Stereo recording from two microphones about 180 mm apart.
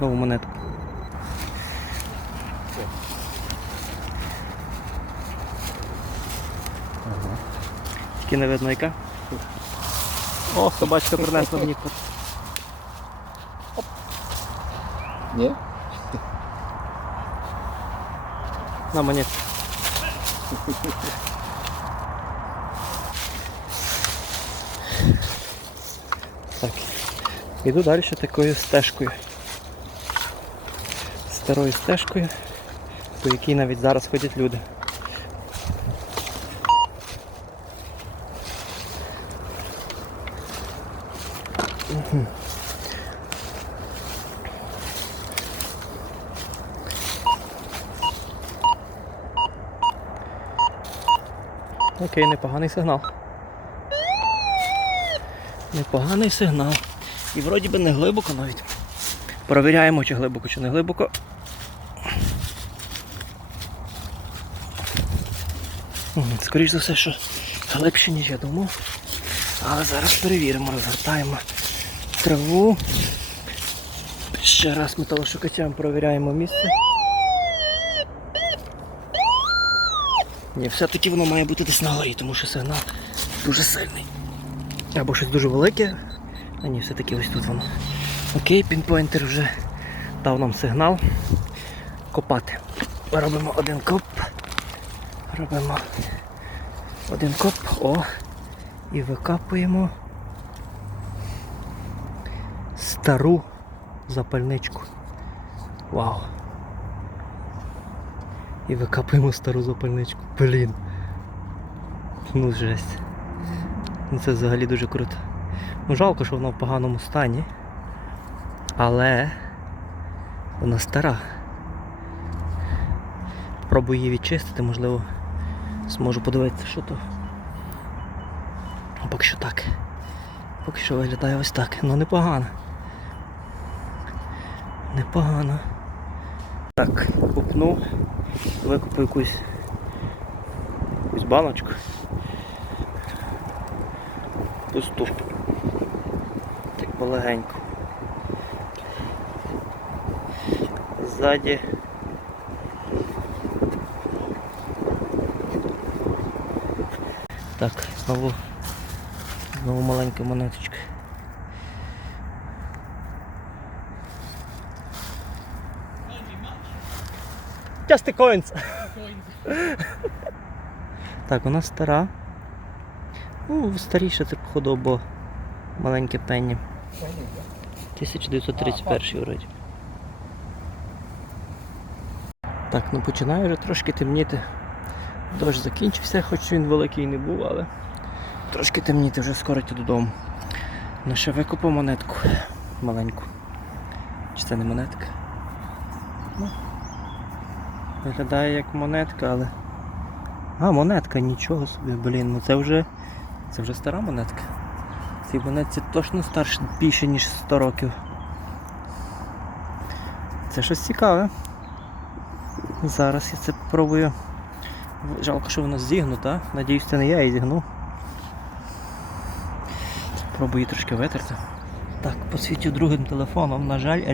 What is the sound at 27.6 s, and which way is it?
Speech, 5° left (ahead or behind).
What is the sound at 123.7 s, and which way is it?
Speech, 20° left (ahead or behind).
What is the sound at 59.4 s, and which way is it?
Speech, 10° left (ahead or behind).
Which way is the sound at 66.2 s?
15° left (ahead or behind).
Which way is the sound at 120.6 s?
20° left (ahead or behind).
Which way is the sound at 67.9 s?
10° left (ahead or behind).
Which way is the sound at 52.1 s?
10° left (ahead or behind).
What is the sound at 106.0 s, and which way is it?
Speech, 20° left (ahead or behind).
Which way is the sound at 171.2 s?
20° right (ahead or behind).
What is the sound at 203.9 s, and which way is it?
Speech, centre (ahead or behind).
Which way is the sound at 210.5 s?
15° left (ahead or behind).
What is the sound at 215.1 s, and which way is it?
Speech, 15° left (ahead or behind).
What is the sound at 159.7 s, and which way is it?
Speech, 15° right (ahead or behind).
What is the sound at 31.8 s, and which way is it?
Speech, 10° left (ahead or behind).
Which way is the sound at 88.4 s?
35° left (ahead or behind).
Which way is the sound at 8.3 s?
10° left (ahead or behind).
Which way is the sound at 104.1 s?
20° left (ahead or behind).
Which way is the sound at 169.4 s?
10° right (ahead or behind).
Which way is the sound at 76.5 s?
45° left (ahead or behind).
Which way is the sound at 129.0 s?
20° left (ahead or behind).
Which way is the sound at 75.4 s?
10° left (ahead or behind).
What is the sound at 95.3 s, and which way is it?
Speech, 15° left (ahead or behind).